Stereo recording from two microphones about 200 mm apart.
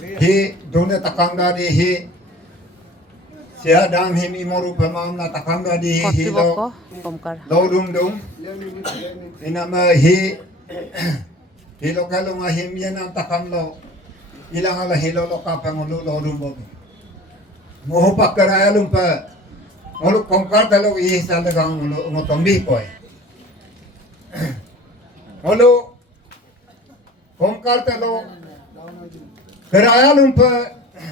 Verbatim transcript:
Hi dona takanga di hi sia dam him imoru pamam na takanga di hi lo lo dum dum ina ma hi hi lo kalo nga him yan ang takang lo ilang ala hilo lo ka pangulo lo dum bo mo pakaraya lumpa mo kongkar talo i sa dagang mo tombi ko Halo, kongkar talo, keraya lumpa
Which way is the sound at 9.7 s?
50° left (ahead or behind).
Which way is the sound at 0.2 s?
50° left (ahead or behind).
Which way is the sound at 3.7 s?
50° left (ahead or behind).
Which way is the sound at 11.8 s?
50° left (ahead or behind).